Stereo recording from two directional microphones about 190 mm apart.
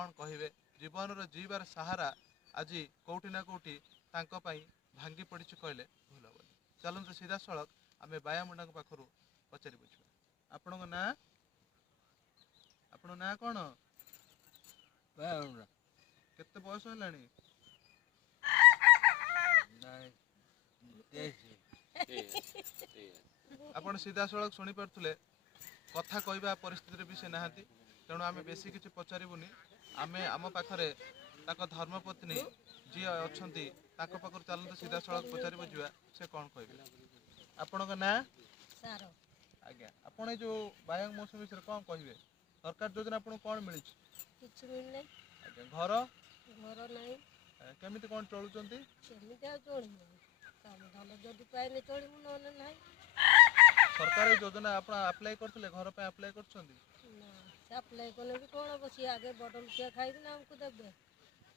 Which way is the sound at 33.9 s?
5° right (ahead or behind).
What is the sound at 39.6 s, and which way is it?
Speech, centre (ahead or behind).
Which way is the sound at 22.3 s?
30° left (ahead or behind).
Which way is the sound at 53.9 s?
10° left (ahead or behind).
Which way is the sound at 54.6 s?
Centre (ahead or behind).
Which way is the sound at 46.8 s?
20° left (ahead or behind).